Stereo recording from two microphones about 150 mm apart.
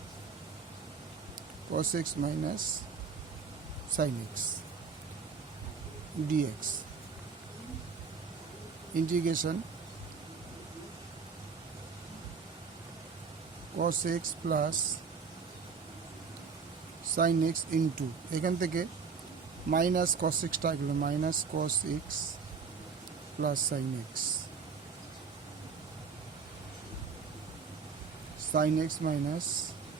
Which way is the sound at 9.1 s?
65° right (ahead or behind).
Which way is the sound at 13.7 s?
70° right (ahead or behind).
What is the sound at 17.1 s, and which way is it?
Speech, 70° right (ahead or behind).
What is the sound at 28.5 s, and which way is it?
Speech, 65° right (ahead or behind).